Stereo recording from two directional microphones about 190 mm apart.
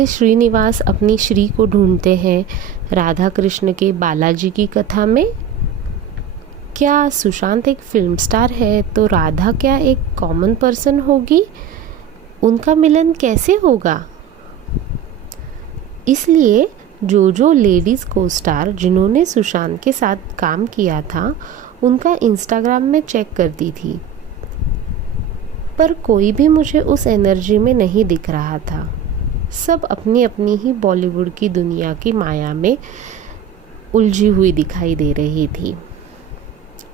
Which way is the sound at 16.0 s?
40° right (ahead or behind).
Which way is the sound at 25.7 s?
40° right (ahead or behind).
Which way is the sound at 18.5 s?
45° right (ahead or behind).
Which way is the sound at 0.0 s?
40° right (ahead or behind).